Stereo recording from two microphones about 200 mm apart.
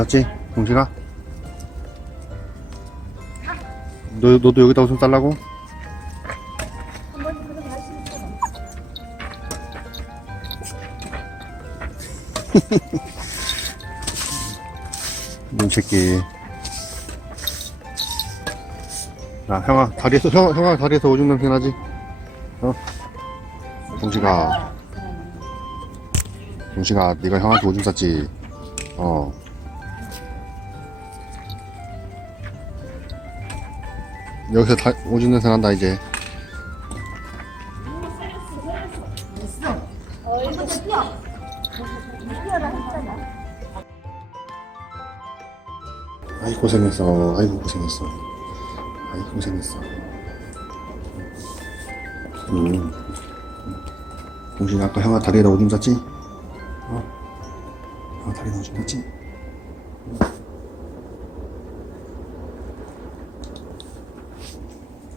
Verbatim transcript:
맞지? 동식아? 너, 너도 여기다 옷을 달라고? 눈 새끼. 야, 형아, 다리에서, 형, 형아, 다리에서 오줌 냄새 나지? 어? 동식아. 동식아, 네가 형한테 오줌 쌌지? 어. 여기서 다, 오줌 냄새 난다, 이제. 아이, 고생했어. 아이고, 고생했어. 아이, 고생했어. 음. 동식이 아까 형아 다리에다 오줌 쌌지? 어? 형아 다리에다 오줌 쌌지?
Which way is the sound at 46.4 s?
15° right (ahead or behind).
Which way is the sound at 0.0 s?
15° left (ahead or behind).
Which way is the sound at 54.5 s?
Centre (ahead or behind).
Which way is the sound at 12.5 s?
20° left (ahead or behind).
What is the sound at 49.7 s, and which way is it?
Speech, centre (ahead or behind).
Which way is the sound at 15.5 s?
15° left (ahead or behind).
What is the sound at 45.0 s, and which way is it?
Music, centre (ahead or behind).